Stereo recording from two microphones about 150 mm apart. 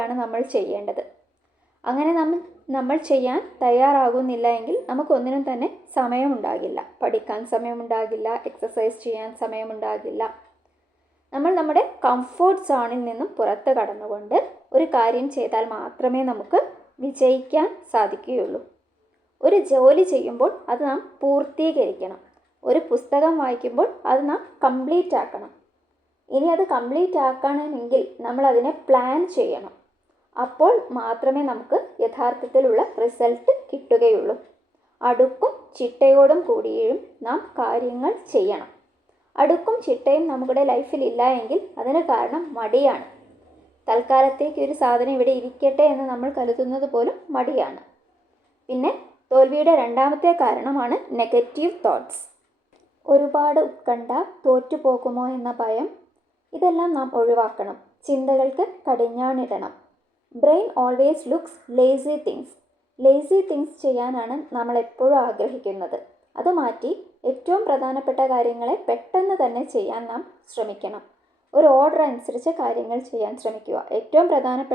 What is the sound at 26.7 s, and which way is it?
A woman's voice, 30° right (ahead or behind).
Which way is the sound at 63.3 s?
35° right (ahead or behind).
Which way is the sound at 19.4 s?
5° right (ahead or behind).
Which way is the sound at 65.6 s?
40° right (ahead or behind).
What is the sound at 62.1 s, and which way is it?
Speech, 35° right (ahead or behind).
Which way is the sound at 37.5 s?
15° right (ahead or behind).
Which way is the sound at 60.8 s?
25° right (ahead or behind).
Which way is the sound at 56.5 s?
35° right (ahead or behind).